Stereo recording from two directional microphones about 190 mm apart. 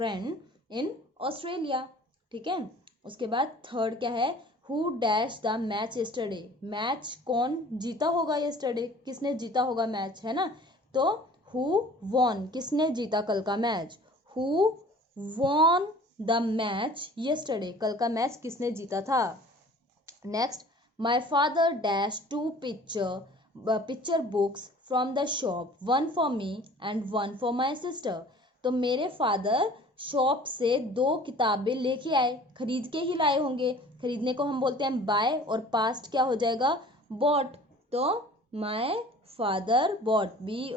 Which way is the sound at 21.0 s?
25° right (ahead or behind).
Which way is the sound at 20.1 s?
15° right (ahead or behind).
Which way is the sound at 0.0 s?
25° right (ahead or behind).